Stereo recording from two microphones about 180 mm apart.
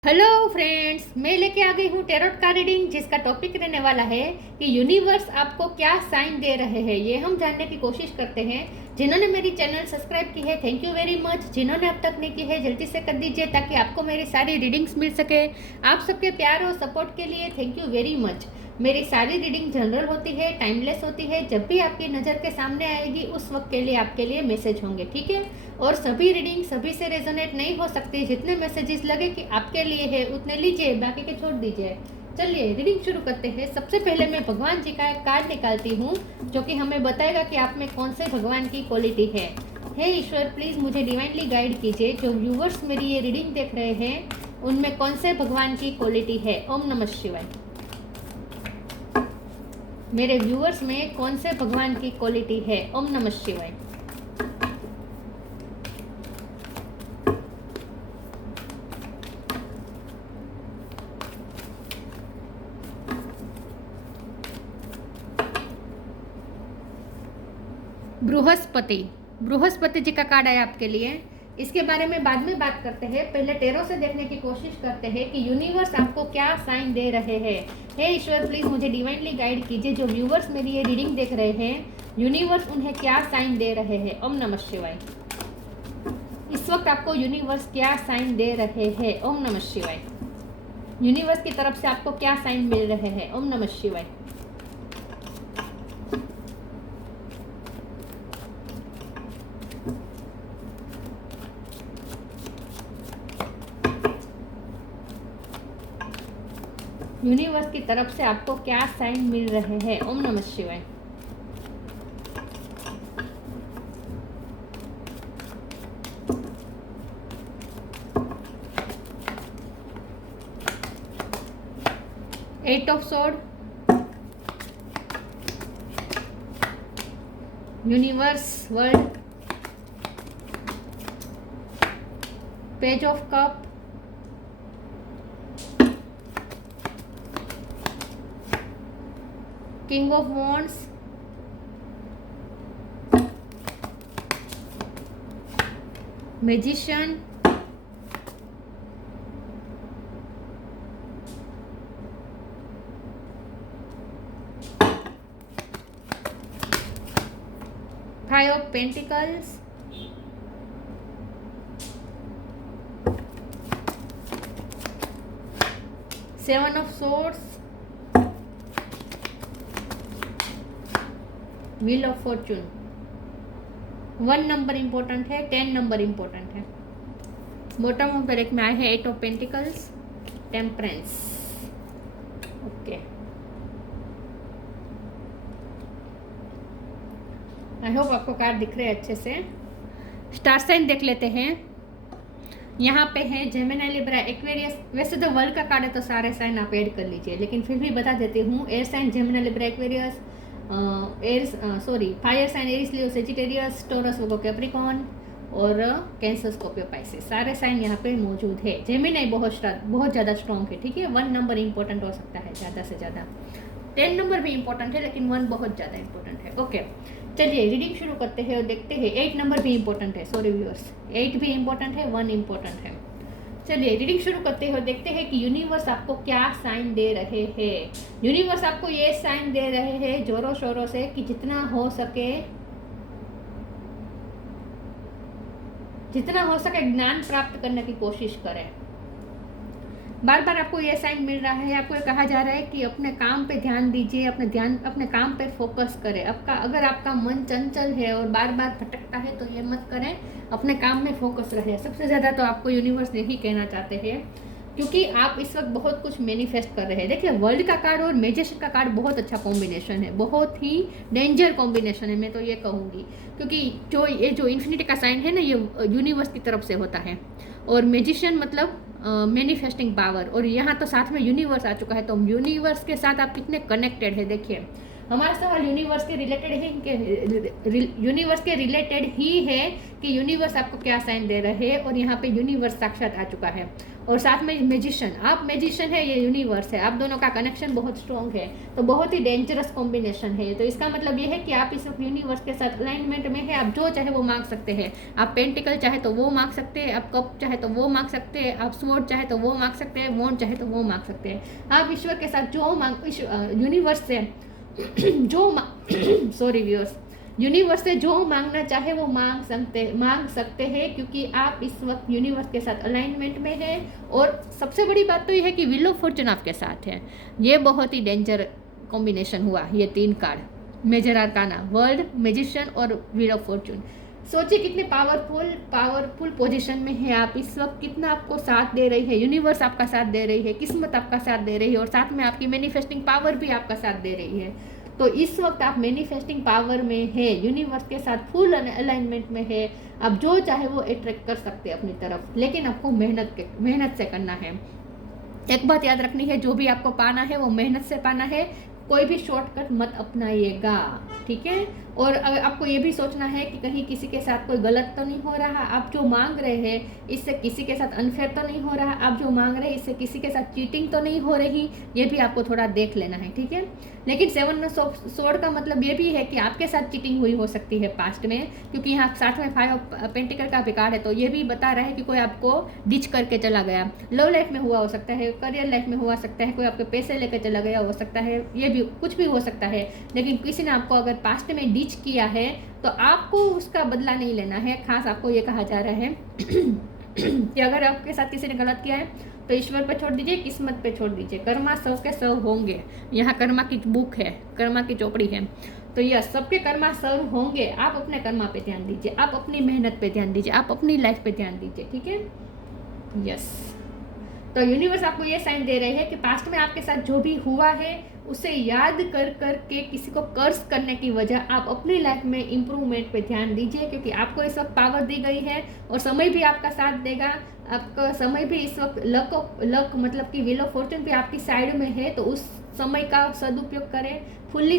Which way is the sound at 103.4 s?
5° left (ahead or behind).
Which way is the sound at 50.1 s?
40° right (ahead or behind).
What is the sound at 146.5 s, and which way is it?
A woman's voice, 55° right (ahead or behind).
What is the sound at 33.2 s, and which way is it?
A woman's voice, 50° right (ahead or behind).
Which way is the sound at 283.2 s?
55° right (ahead or behind).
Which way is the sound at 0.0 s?
55° right (ahead or behind).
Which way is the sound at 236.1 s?
40° right (ahead or behind).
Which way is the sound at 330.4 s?
60° right (ahead or behind).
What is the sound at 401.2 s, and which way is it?
A woman's voice, 65° right (ahead or behind).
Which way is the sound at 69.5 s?
65° right (ahead or behind).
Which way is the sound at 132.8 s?
50° right (ahead or behind).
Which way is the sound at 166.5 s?
50° right (ahead or behind).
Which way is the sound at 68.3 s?
60° right (ahead or behind).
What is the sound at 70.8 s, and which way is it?
A woman's voice, 60° right (ahead or behind).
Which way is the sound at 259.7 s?
55° right (ahead or behind).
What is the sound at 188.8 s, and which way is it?
A woman's voice, 50° right (ahead or behind).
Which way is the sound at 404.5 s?
50° right (ahead or behind).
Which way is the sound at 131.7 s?
Centre (ahead or behind).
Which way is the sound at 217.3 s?
40° right (ahead or behind).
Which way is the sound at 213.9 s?
65° right (ahead or behind).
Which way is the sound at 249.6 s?
65° right (ahead or behind).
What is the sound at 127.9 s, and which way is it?
Speech, 55° right (ahead or behind).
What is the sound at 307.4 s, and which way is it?
A woman's voice, 50° right (ahead or behind).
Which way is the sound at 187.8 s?
45° right (ahead or behind).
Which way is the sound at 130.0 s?
Centre (ahead or behind).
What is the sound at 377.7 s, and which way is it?
A woman's voice, 55° right (ahead or behind).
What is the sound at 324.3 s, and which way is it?
A woman's voice, 50° right (ahead or behind).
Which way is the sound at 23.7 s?
40° right (ahead or behind).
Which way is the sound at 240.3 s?
50° right (ahead or behind).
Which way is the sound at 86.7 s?
35° right (ahead or behind).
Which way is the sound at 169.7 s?
5° left (ahead or behind).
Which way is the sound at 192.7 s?
65° right (ahead or behind).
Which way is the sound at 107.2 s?
35° right (ahead or behind).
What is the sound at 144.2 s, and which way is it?
Finger snapping, 5° left (ahead or behind).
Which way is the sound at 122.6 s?
55° right (ahead or behind).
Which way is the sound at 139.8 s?
50° right (ahead or behind).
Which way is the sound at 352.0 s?
50° right (ahead or behind).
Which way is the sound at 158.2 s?
50° right (ahead or behind).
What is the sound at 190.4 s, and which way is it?
A woman's voice, 65° right (ahead or behind).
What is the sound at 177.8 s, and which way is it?
A woman's voice, 55° right (ahead or behind).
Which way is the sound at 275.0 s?
45° right (ahead or behind).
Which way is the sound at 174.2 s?
50° right (ahead or behind).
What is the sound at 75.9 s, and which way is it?
A woman's voice, 45° right (ahead or behind).